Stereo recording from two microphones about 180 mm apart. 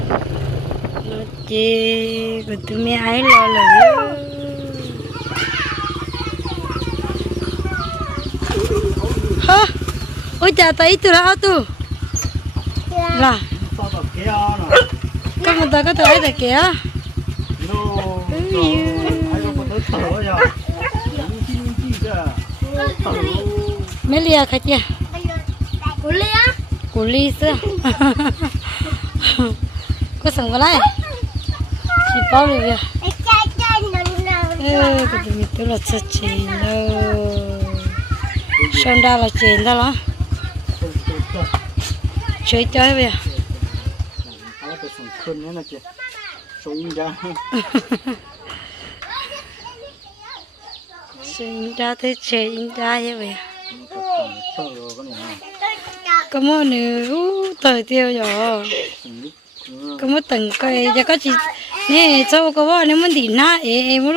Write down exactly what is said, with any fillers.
Oke, betulnya air lolo. Hah? Oh jatuh itu lah tuh. Lah. Kamu tak kata ada kaya? Melia katanya. Kuliah? Kuliah. Kau sanggup lah? Si Paul ya. Eh, betul betul lah cecil. Sonda lah cecil lah. Chơi chơi bây giờ. Sinh ra thế chơi ra như vậy. Có một nữ thời tiêu rồi. Có một tầng cây cho có chị nè sao có bao nếu muốn đi na em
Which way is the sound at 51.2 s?
20° left (ahead or behind).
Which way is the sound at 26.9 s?
25° left (ahead or behind).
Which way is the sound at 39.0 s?
30° left (ahead or behind).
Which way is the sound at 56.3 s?
30° left (ahead or behind).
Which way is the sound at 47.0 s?
25° left (ahead or behind).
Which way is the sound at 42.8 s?
30° left (ahead or behind).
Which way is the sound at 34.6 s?
35° left (ahead or behind).